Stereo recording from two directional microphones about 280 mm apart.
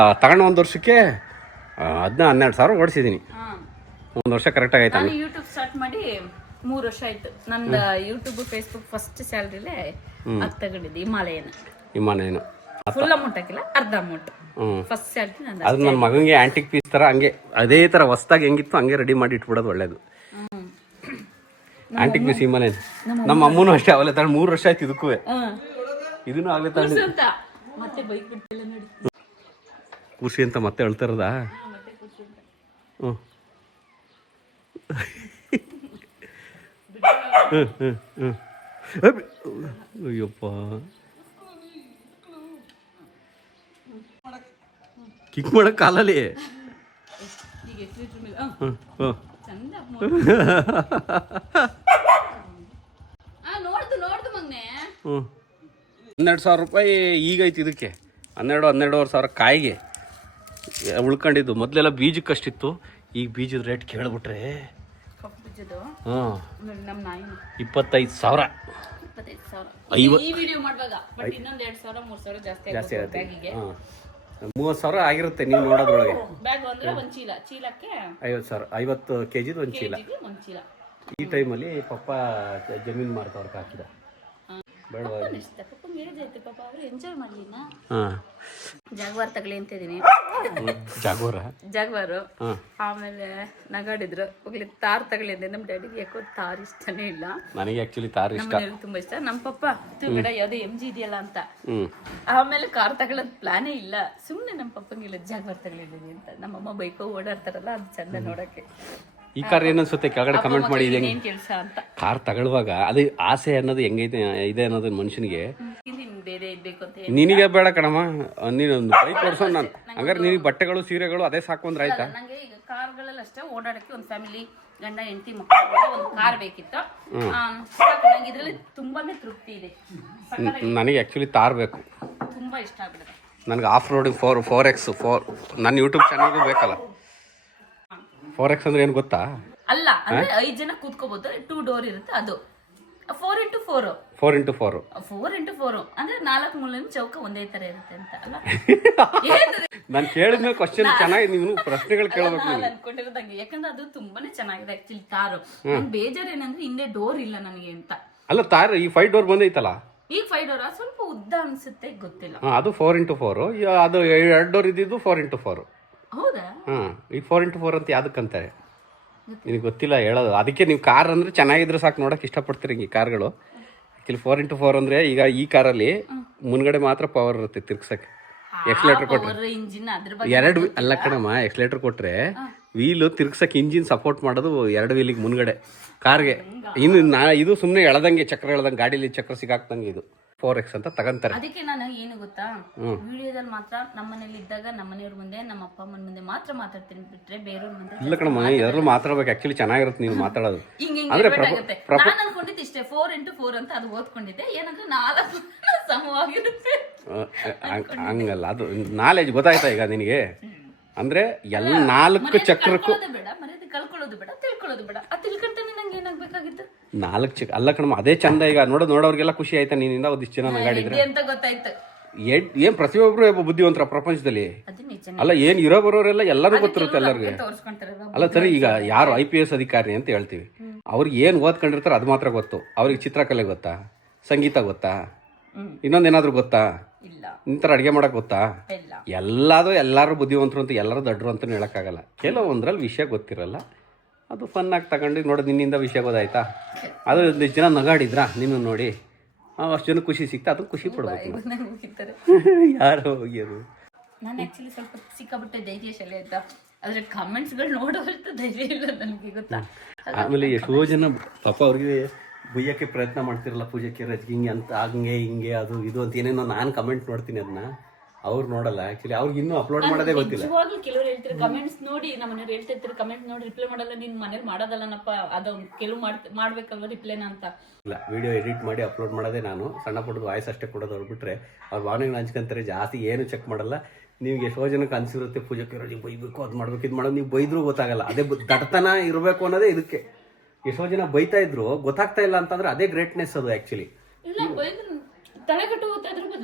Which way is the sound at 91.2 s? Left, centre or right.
Centre.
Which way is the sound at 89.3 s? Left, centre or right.
Centre.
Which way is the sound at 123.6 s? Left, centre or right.
Centre.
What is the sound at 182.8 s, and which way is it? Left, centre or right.
Speech, centre.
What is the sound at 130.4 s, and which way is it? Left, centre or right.
Speech, centre.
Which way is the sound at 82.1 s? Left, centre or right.
Centre.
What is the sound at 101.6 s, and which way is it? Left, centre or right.
Speech, centre.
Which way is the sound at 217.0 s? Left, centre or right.
Centre.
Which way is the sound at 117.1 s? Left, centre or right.
Centre.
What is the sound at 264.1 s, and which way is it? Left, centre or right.
Speech, centre.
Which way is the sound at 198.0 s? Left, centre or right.
Centre.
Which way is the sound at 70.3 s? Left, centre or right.
Right.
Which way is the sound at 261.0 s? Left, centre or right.
Right.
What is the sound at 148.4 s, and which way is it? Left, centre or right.
Speech, centre.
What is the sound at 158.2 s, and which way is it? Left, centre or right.
Speech, centre.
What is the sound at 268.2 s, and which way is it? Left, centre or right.
A woman's voice, centre.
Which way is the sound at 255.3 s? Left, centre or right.
Centre.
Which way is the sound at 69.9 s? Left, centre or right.
Right.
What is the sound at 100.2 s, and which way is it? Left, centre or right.
Speech, right.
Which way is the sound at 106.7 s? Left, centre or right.
Centre.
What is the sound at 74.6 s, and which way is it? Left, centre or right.
Speech, centre.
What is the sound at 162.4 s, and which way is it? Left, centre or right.
Speech, centre.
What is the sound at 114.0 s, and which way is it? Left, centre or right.
Speech, centre.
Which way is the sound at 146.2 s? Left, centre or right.
Centre.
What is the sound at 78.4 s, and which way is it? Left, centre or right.
Speech, centre.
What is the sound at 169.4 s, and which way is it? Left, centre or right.
Speech, centre.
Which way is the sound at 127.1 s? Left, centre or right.
Centre.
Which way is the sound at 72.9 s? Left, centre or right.
Centre.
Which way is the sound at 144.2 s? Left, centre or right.
Centre.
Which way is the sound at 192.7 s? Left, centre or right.
Centre.